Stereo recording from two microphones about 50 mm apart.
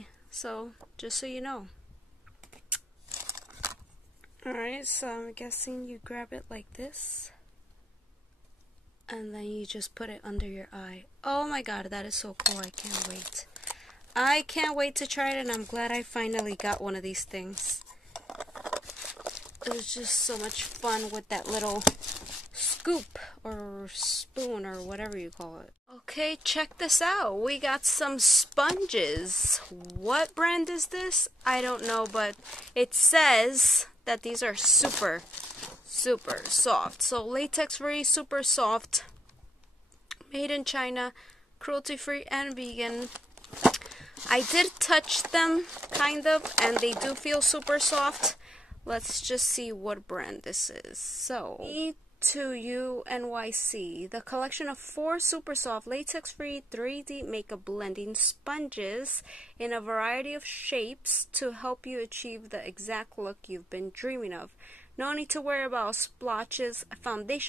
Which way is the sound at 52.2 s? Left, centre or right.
Right.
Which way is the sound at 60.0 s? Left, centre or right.
Right.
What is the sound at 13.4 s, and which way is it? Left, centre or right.
Speech, centre.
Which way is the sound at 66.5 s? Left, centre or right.
Right.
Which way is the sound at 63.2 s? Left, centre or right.
Right.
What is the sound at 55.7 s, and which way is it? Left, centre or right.
A woman's voice, right.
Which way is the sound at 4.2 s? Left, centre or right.
Centre.